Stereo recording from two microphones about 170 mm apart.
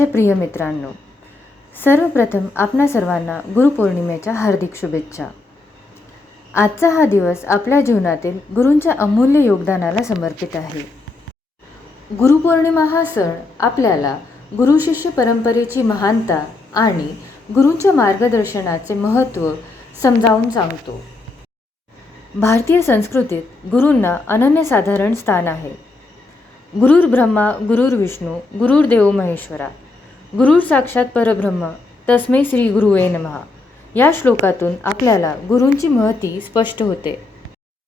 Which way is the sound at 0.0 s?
15° left (ahead or behind).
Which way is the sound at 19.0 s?
15° left (ahead or behind).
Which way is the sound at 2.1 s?
15° left (ahead or behind).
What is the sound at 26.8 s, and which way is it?
A woman's voice, 10° left (ahead or behind).